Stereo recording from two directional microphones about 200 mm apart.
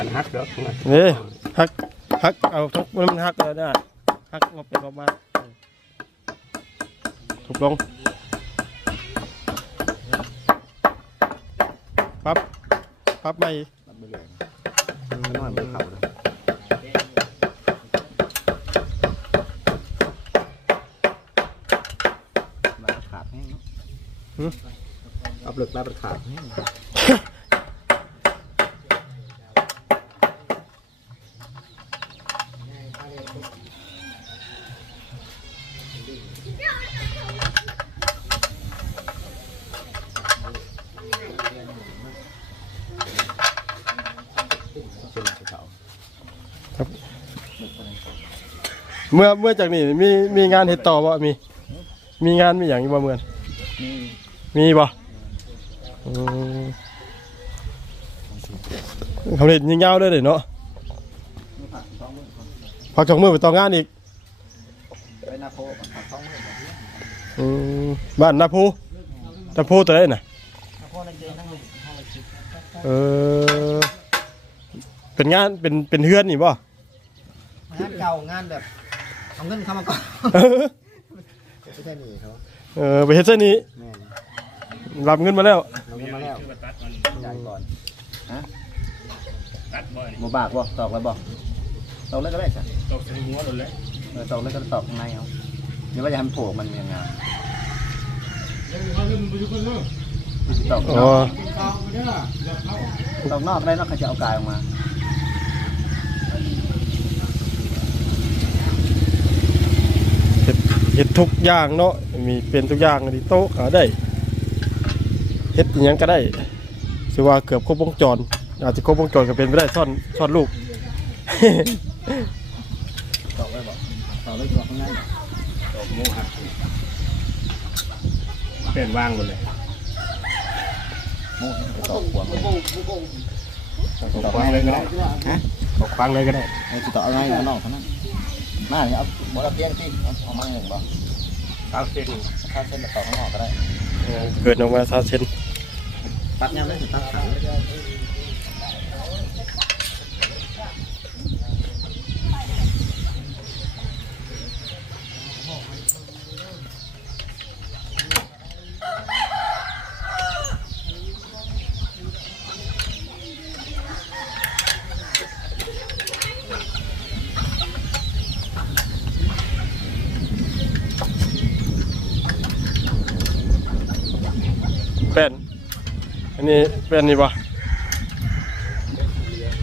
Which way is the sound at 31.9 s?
15° left (ahead or behind).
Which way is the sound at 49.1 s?
15° left (ahead or behind).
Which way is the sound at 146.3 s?
65° left (ahead or behind).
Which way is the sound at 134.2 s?
45° left (ahead or behind).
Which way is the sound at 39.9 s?
15° left (ahead or behind).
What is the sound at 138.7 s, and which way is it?
Speech, 25° left (ahead or behind).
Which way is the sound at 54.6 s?
10° left (ahead or behind).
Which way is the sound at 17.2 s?
65° left (ahead or behind).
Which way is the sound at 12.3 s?
40° left (ahead or behind).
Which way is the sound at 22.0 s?
70° left (ahead or behind).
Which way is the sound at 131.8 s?
15° left (ahead or behind).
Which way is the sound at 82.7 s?
Centre (ahead or behind).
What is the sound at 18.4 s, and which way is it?
Chop, 65° left (ahead or behind).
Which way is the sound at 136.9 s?
35° left (ahead or behind).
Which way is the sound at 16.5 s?
65° left (ahead or behind).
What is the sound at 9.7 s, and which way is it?
Chop, 20° left (ahead or behind).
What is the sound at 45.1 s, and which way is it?
Mechanisms, 15° left (ahead or behind).